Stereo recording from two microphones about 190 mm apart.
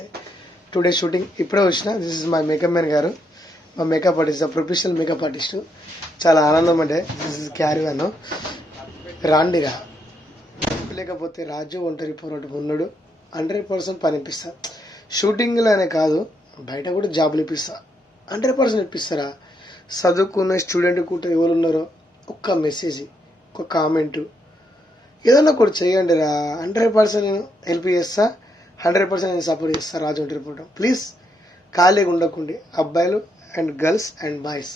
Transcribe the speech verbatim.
Today shooting ఇప్పుడే వచ్చిన. This is my makeup man గారు, మా makeup artist, professional makeup artist. చాలా ఆనందం అంటే దిస్ ఇస్ క్యారీవాన్. రాండిరా లేకపోతే రాజు ఒంటరి పోరాటం ఉన్నాడు, హండ్రెడ్ పర్సెంట్ పని ఇప్పిస్తా. షూటింగ్లోనే కాదు బయట కూడా జాబులు ఇప్పిస్తా, హండ్రెడ్ పర్సెంట్ ఇప్పిస్తారా. చదువుకున్న స్టూడెంట్ కూడా ఎవరు ఉన్నారో ఒక్క మెసేజ్, ఒక కామెంటు, ఏదన్నా కూడా చేయండి రా. హండ్రెడ్ పర్సెంట్ నేను హెల్ప్ చేస్తా, హండ్రెడ్ పర్సెంట్ నేను సపోర్ట్ చేస్తా. రాజు ఒంటరి పోవడం ప్లీజ్ ఖాళీగా ఉండకండి, అబ్బాయిలు అండ్ గర్ల్స్ అండ్ బాయ్స్.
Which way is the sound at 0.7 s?
25° left (ahead or behind).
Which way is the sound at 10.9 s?
15° left (ahead or behind).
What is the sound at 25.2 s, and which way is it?
Speech, 20° left (ahead or behind).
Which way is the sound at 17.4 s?
20° left (ahead or behind).